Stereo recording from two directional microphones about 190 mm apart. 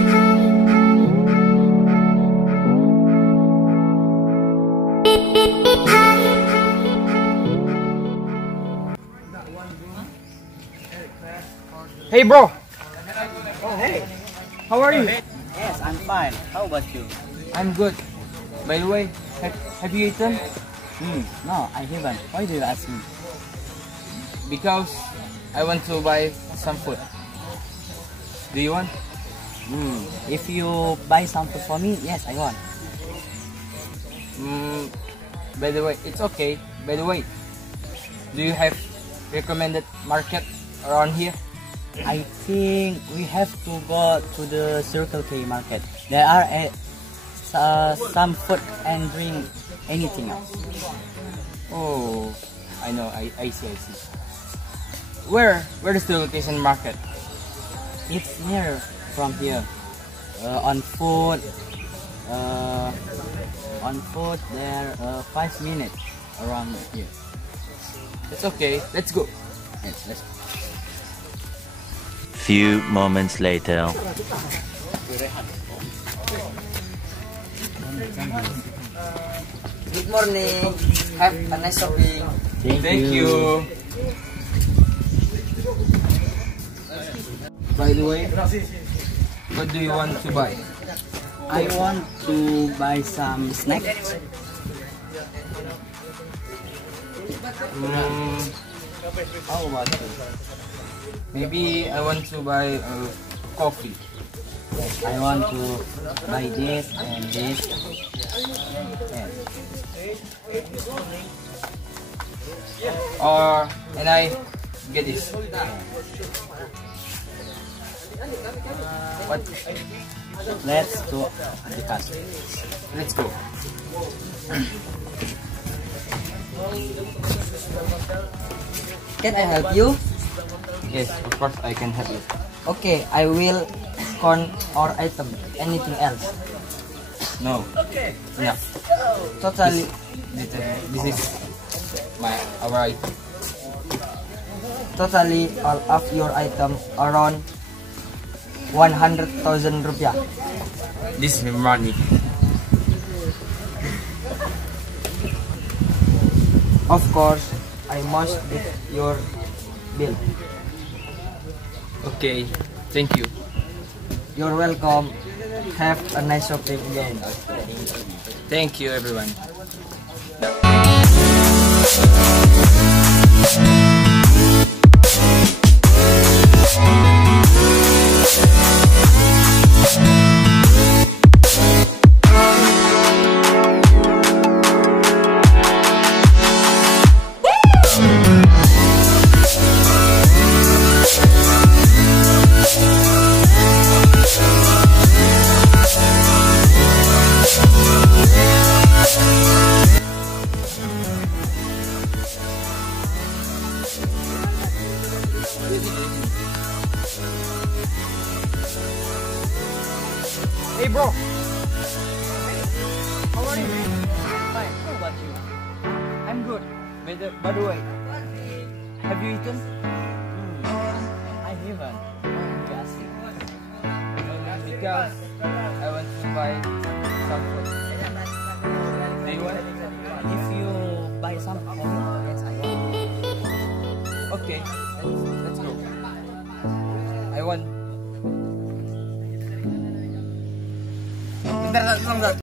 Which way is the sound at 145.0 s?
10° left (ahead or behind).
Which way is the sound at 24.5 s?
10° right (ahead or behind).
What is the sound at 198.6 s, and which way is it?
Music, centre (ahead or behind).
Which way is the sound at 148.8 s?
10° left (ahead or behind).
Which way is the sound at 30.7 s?
15° left (ahead or behind).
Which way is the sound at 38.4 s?
10° right (ahead or behind).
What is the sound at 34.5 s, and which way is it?
Speech, 10° right (ahead or behind).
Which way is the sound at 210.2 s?
Centre (ahead or behind).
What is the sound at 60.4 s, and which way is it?
Speech, 15° left (ahead or behind).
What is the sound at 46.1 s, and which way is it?
Speech, 15° left (ahead or behind).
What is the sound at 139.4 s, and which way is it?
Speech, 5° left (ahead or behind).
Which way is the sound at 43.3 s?
15° left (ahead or behind).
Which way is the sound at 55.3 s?
10° right (ahead or behind).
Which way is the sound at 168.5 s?
Centre (ahead or behind).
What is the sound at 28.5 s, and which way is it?
Speech, 10° right (ahead or behind).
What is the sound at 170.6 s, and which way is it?
Music, centre (ahead or behind).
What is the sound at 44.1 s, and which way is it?
Speech, 15° left (ahead or behind).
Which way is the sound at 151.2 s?
5° right (ahead or behind).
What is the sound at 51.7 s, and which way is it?
Speech, 10° right (ahead or behind).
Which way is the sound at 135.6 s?
5° left (ahead or behind).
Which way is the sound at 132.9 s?
15° left (ahead or behind).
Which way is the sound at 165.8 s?
10° right (ahead or behind).